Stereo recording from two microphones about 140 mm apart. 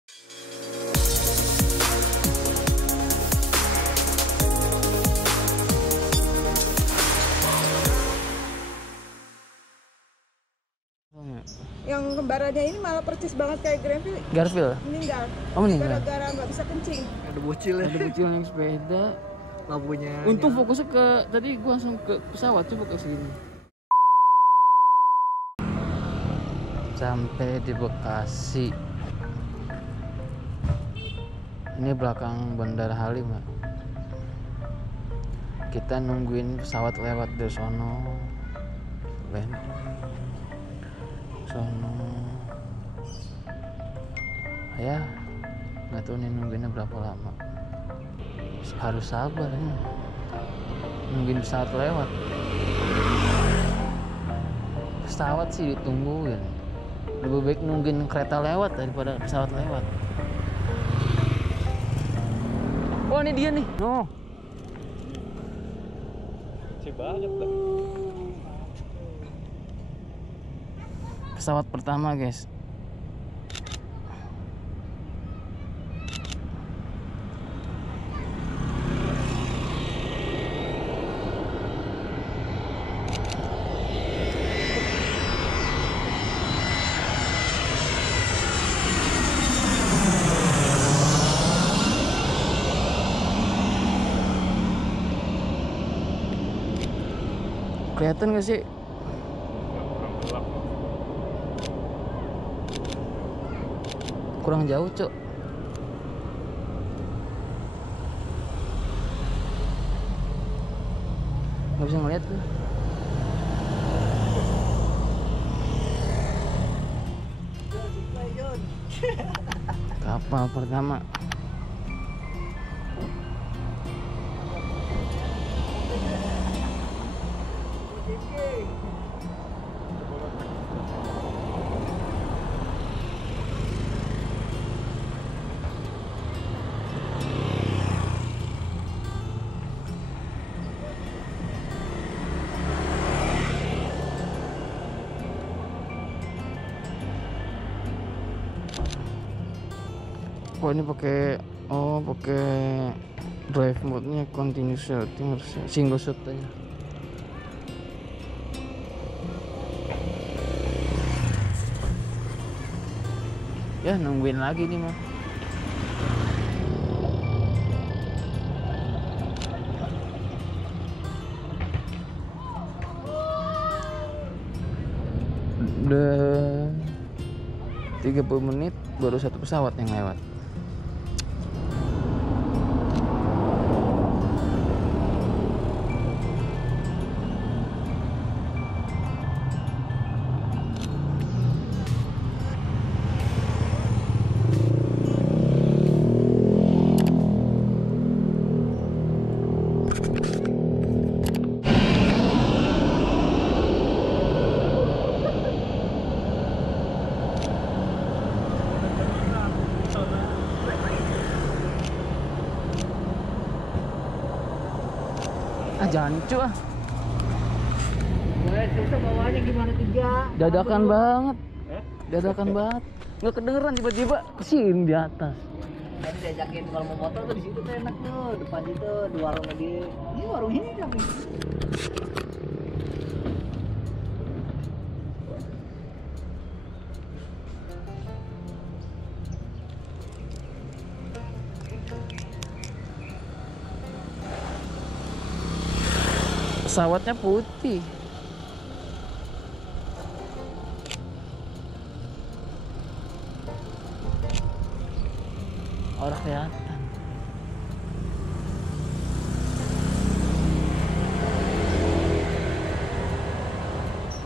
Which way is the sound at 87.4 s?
35° left (ahead or behind).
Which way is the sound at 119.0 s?
Centre (ahead or behind).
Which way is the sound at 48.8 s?
Centre (ahead or behind).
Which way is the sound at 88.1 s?
40° left (ahead or behind).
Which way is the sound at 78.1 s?
Centre (ahead or behind).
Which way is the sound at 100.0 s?
Centre (ahead or behind).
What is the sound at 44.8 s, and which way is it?
Speech, centre (ahead or behind).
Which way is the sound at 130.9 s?
Centre (ahead or behind).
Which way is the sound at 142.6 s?
10° left (ahead or behind).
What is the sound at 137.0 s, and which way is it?
Vehicle, centre (ahead or behind).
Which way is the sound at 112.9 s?
Centre (ahead or behind).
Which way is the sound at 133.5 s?
Centre (ahead or behind).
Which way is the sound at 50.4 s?
Centre (ahead or behind).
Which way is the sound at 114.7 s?
40° left (ahead or behind).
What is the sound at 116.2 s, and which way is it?
Vehicle, 40° left (ahead or behind).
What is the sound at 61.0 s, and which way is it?
Vehicle, centre (ahead or behind).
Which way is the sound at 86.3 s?
5° left (ahead or behind).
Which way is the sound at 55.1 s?
Centre (ahead or behind).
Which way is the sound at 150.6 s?
Centre (ahead or behind).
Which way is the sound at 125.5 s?
Centre (ahead or behind).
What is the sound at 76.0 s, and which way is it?
Single-lens reflex camera, centre (ahead or behind).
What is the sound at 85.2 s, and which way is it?
Vehicle, 35° left (ahead or behind).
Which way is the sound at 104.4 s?
Centre (ahead or behind).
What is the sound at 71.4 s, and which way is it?
Speech, centre (ahead or behind).